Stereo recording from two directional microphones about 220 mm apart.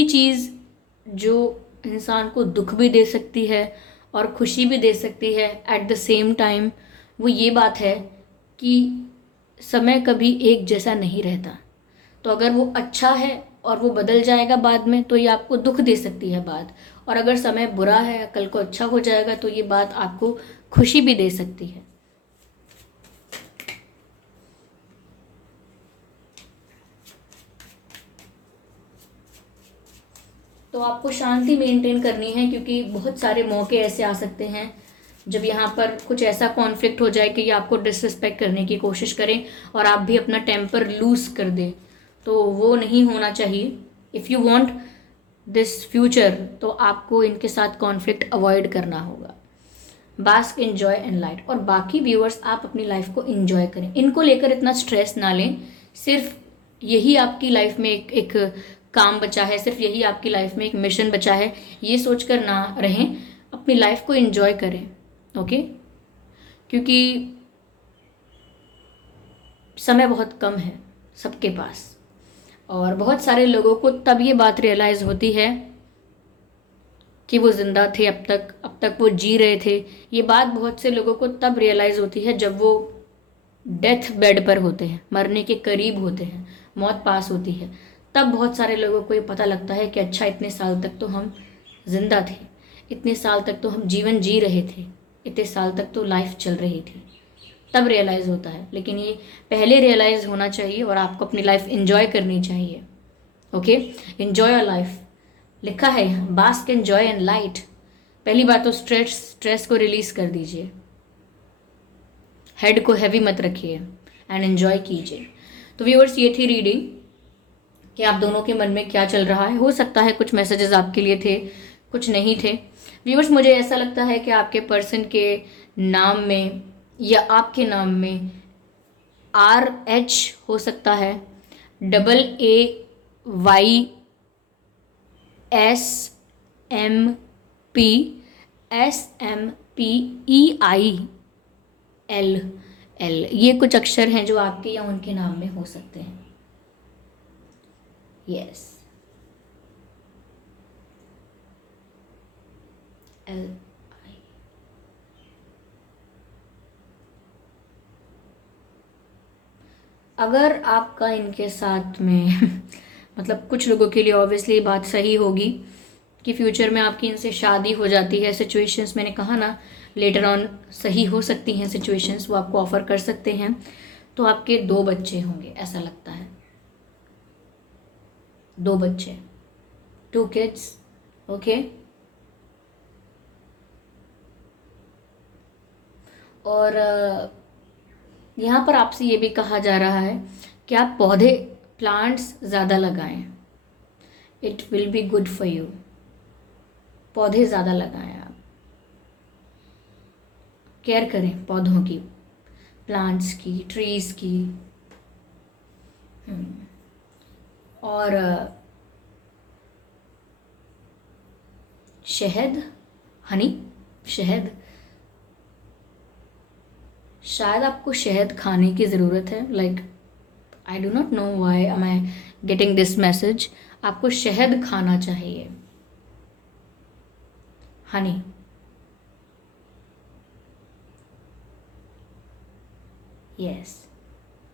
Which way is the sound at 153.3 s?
45° left (ahead or behind).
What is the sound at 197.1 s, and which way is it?
A woman's voice, 45° left (ahead or behind).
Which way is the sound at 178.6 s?
45° left (ahead or behind).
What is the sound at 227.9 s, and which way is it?
A woman's voice, 45° left (ahead or behind).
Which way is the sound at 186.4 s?
40° left (ahead or behind).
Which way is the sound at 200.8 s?
45° left (ahead or behind).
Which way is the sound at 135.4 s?
45° left (ahead or behind).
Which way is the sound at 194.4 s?
45° left (ahead or behind).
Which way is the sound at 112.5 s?
45° left (ahead or behind).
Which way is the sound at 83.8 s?
45° left (ahead or behind).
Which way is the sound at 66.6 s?
45° left (ahead or behind).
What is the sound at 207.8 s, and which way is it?
A woman's voice, 45° left (ahead or behind).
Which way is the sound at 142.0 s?
45° left (ahead or behind).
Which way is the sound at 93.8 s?
45° left (ahead or behind).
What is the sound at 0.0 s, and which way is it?
A woman's voice, 45° left (ahead or behind).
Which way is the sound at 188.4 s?
45° left (ahead or behind).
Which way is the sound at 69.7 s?
45° left (ahead or behind).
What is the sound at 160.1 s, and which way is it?
A woman's voice, 45° left (ahead or behind).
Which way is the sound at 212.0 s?
45° left (ahead or behind).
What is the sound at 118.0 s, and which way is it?
A woman's voice, 45° left (ahead or behind).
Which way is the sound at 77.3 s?
40° left (ahead or behind).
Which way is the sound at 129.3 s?
45° left (ahead or behind).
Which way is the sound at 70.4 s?
45° left (ahead or behind).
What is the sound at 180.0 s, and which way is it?
A woman's voice, 45° left (ahead or behind).